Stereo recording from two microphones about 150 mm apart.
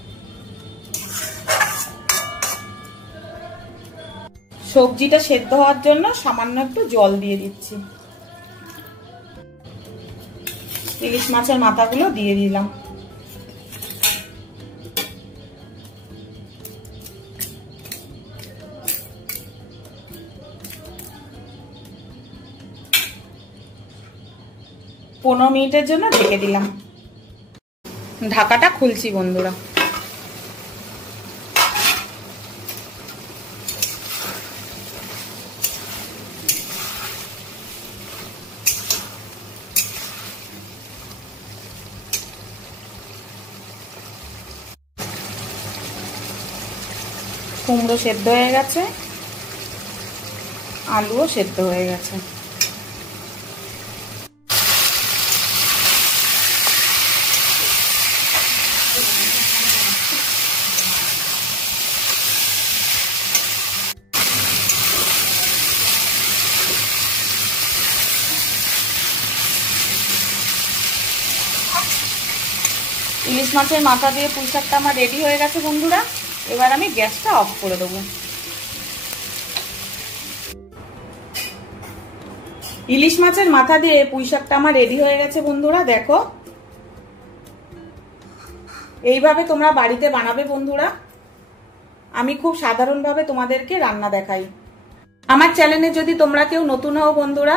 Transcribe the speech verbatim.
সবজিটা সেদ্ধ হওয়ার জন্য সামান্য একটু জল দিয়ে দিচ্ছি। ইলিশ মাছের মাথাগুলো দিয়ে দিলাম। পনেরো মিনিটের জন্য ঢেকে দিলাম। ঢাকাটা খুলছি বন্ধুরা। কুমড়ো সেদ্ধ হয়ে গেছে, আলুও সেদ্ধ হয়ে গেছে। ইলিশ মাছের মাথা দিয়ে পুঁই শাকটা আমার রেডি হয়ে গেছে বন্ধুরা। এবার আমি গ্যাসটা অফ করে দেবো। ইলিশ মাছের মাথা দিয়ে পুঁই শাকটা আমার রেডি হয়ে গেছে বন্ধুরা। দেখো, এইভাবে তোমরা বাড়িতে বানাবে বন্ধুরা। আমি খুব সাধারণভাবে তোমাদেরকে রান্না দেখাই। আমার চ্যানেলে যদি তোমরা কেউ নতুন হও বন্ধুরা,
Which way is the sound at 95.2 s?
Centre (ahead or behind).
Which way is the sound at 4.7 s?
35° left (ahead or behind).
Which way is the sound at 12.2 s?
50° left (ahead or behind).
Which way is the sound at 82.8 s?
40° left (ahead or behind).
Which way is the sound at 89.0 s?
15° left (ahead or behind).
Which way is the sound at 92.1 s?
5° left (ahead or behind).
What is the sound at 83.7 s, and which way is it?
A woman's voice, 20° left (ahead or behind).